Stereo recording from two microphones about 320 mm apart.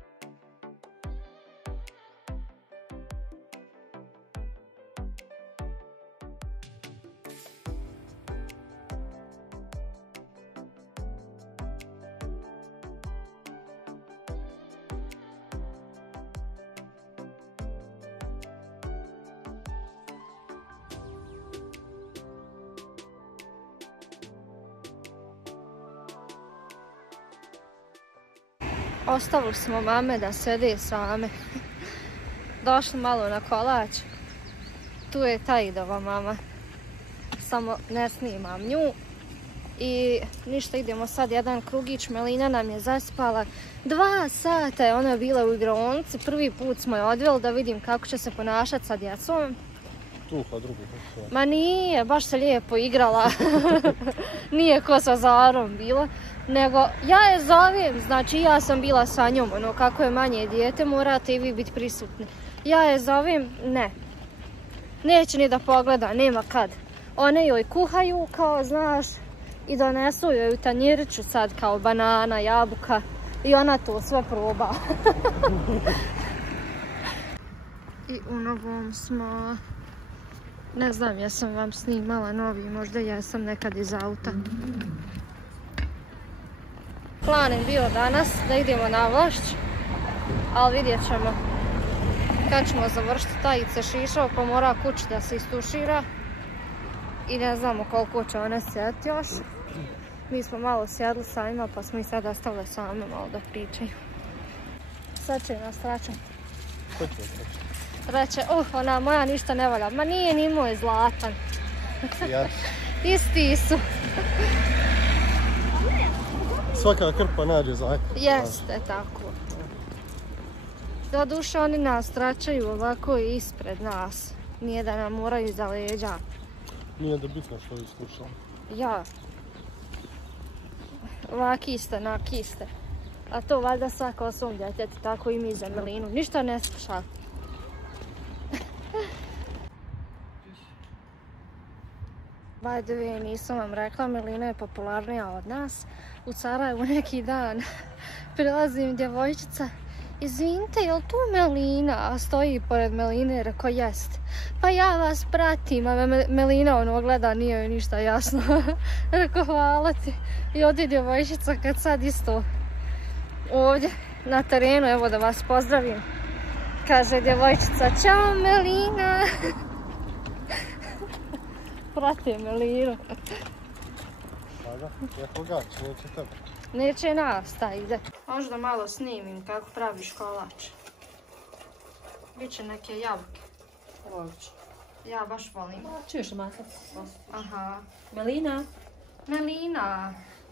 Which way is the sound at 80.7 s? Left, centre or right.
Centre.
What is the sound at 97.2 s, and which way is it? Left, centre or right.
Speech, centre.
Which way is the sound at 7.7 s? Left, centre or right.
Centre.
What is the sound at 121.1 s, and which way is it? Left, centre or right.
Speech, centre.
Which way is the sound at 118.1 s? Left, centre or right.
Centre.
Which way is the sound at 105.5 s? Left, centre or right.
Centre.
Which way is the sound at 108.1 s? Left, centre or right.
Centre.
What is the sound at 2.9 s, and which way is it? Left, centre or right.
Music, centre.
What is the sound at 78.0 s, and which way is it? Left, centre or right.
A woman's voice, centre.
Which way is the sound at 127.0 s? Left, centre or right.
Centre.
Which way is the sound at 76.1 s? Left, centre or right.
Left.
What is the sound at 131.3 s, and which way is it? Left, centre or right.
Speech, centre.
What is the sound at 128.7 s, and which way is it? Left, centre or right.
Speech, centre.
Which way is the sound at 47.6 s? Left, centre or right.
Centre.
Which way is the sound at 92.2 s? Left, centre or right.
Left.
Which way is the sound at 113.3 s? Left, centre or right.
Centre.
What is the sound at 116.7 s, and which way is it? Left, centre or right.
Speech, centre.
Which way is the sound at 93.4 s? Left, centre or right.
Centre.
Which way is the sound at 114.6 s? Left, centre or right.
Left.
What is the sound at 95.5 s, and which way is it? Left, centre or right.
Speech, centre.